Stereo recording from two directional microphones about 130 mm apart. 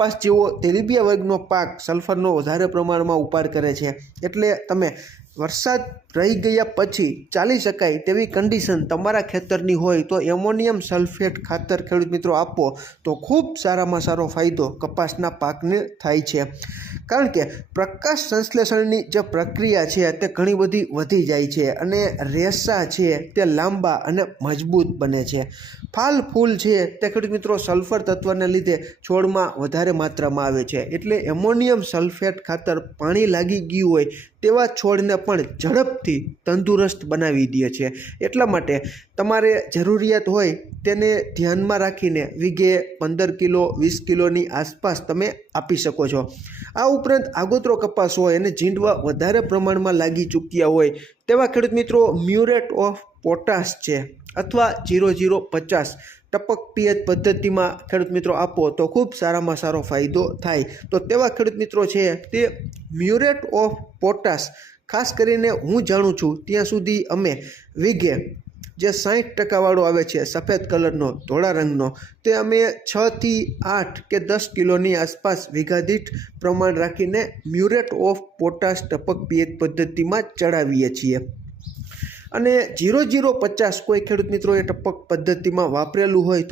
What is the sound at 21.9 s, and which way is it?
A man's voice, 25° right (ahead or behind).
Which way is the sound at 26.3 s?
40° right (ahead or behind).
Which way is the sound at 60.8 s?
20° right (ahead or behind).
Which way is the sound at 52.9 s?
15° right (ahead or behind).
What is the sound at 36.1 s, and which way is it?
Speech, 10° right (ahead or behind).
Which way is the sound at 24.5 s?
45° right (ahead or behind).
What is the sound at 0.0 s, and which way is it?
Speech, 25° right (ahead or behind).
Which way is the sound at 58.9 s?
25° right (ahead or behind).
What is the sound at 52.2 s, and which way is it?
Speech, 25° right (ahead or behind).